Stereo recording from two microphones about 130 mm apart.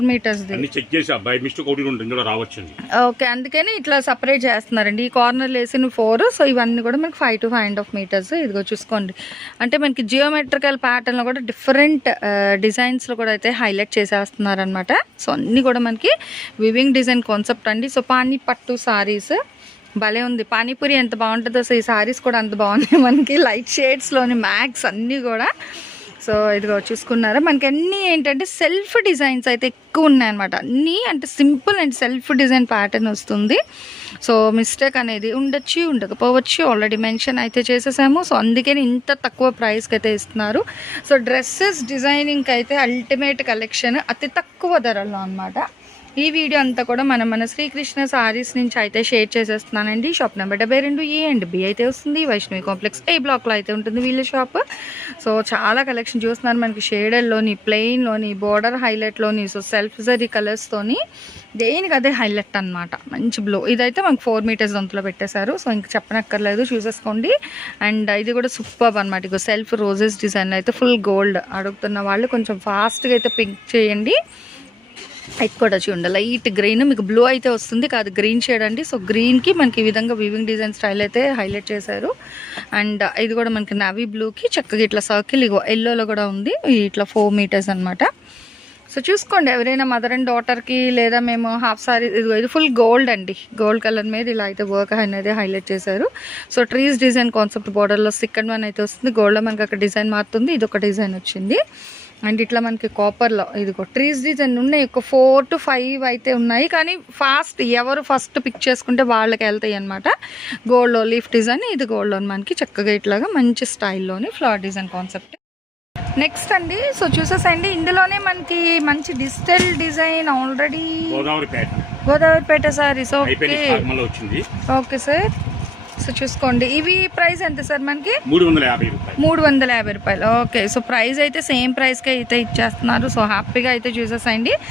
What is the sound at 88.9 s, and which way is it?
Speech, 20° right (ahead or behind).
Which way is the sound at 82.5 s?
5° right (ahead or behind).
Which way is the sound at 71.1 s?
15° right (ahead or behind).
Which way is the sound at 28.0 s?
5° right (ahead or behind).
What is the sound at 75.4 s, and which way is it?
Speech, 15° right (ahead or behind).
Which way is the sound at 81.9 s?
15° right (ahead or behind).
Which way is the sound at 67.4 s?
10° right (ahead or behind).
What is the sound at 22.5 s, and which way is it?
A woman's voice, 25° right (ahead or behind).